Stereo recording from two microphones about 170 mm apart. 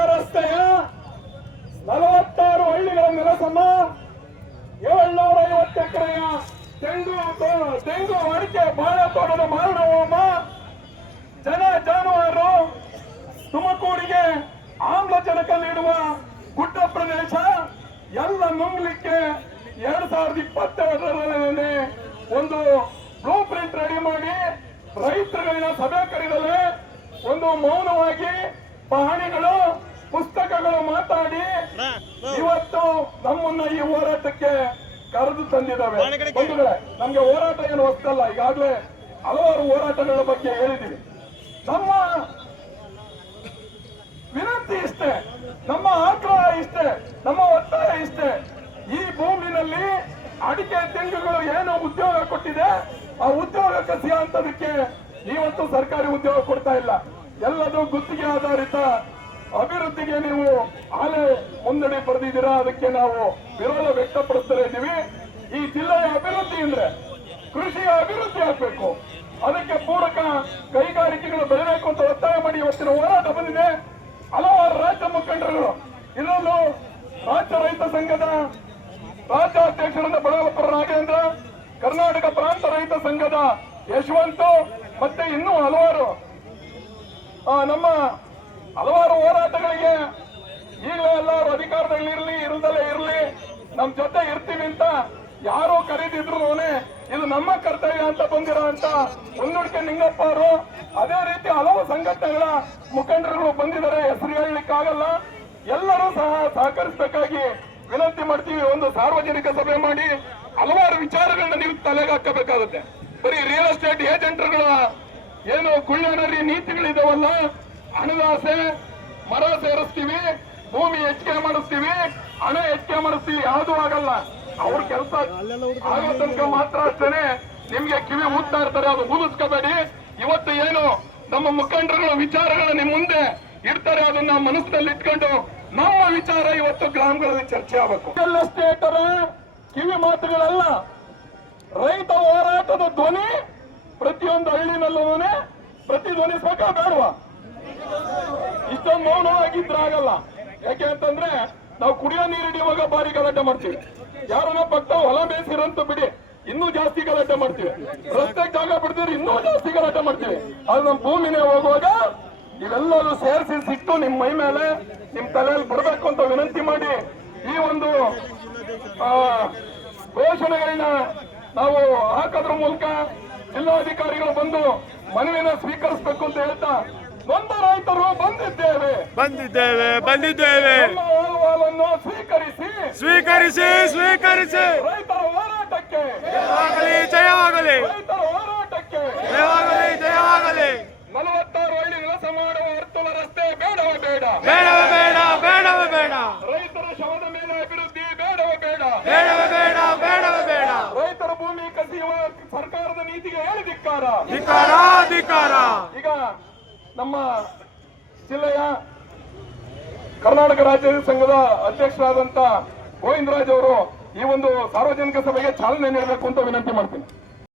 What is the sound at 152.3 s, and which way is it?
A man's voice, 40° left (ahead or behind).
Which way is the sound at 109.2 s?
60° right (ahead or behind).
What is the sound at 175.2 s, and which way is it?
Speech, 5° left (ahead or behind).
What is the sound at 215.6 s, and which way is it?
A man's voice, 5° left (ahead or behind).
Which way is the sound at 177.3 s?
35° left (ahead or behind).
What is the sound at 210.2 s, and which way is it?
Speech, 30° left (ahead or behind).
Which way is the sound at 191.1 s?
75° right (ahead or behind).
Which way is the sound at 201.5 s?
35° left (ahead or behind).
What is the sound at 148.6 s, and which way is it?
A man's voice, 45° left (ahead or behind).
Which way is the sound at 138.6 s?
35° left (ahead or behind).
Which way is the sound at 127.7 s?
25° right (ahead or behind).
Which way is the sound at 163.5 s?
5° right (ahead or behind).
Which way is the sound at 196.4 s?
50° right (ahead or behind).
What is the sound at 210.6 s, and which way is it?
A man's voice, 10° left (ahead or behind).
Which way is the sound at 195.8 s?
10° right (ahead or behind).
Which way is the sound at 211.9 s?
25° left (ahead or behind).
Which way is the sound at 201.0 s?
15° left (ahead or behind).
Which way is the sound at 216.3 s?
30° left (ahead or behind).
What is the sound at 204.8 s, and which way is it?
Speech, 15° right (ahead or behind).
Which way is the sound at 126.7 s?
5° left (ahead or behind).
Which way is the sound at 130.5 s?
50° right (ahead or behind).